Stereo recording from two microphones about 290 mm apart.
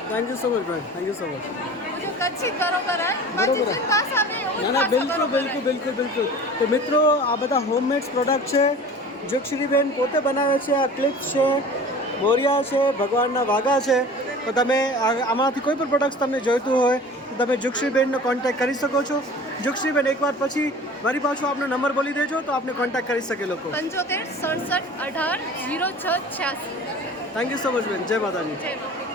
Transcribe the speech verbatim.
Thank you so much ma'am, thank you so much. कच्ची बरोबर है, बरोबर है. ના બિલકુલ બિલકુલ બિલકુલ બિલકુલ. તો મિત્રો આ બધા હોમમેડ્સ પ્રોડક્ટ છે, જોગશ્રીબેન પોતે બનાવે છે. આ ક્લિપ્સ છે, બોરિયા છે, ભગવાનના વાઘા છે. તો તમે આમાંથી કોઈ પણ પ્રોડક્ટ્સ તમને જોઈતું હોય તો તમે જોગશ્રીબેનનો કોન્ટેક્ટ કરી શકો છો. જોગશ્રીબેન એકવાર પછી મારી પાછું આપનો નંબર બોલી દેજો તો આપને કોન્ટેક્ટ કરી શકે લોકો. પંચોતેર સડસઠ અઢાર ઝીરો છ છ્યાસી. થેન્ક યુ સો મચ બેન. જય માતાજી.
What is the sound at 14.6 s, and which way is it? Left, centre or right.
Speech, centre.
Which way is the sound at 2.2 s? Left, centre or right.
Centre.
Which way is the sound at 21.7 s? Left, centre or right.
Centre.